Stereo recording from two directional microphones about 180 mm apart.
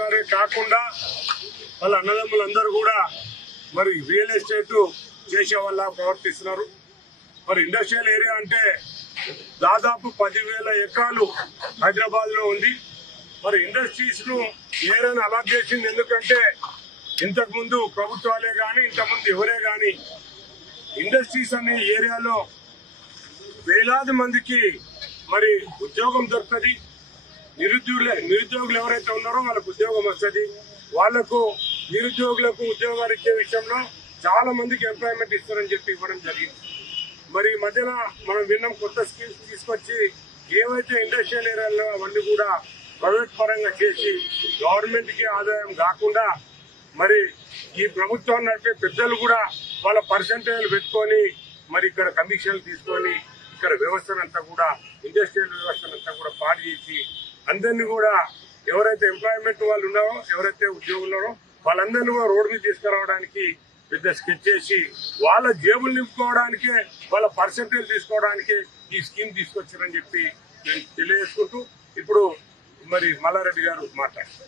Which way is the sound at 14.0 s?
30° right (ahead or behind).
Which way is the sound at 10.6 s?
25° right (ahead or behind).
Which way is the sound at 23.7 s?
20° right (ahead or behind).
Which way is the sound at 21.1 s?
30° right (ahead or behind).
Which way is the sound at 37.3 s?
25° right (ahead or behind).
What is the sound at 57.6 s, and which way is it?
A man's voice, 20° right (ahead or behind).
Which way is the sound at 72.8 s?
15° right (ahead or behind).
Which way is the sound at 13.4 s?
20° right (ahead or behind).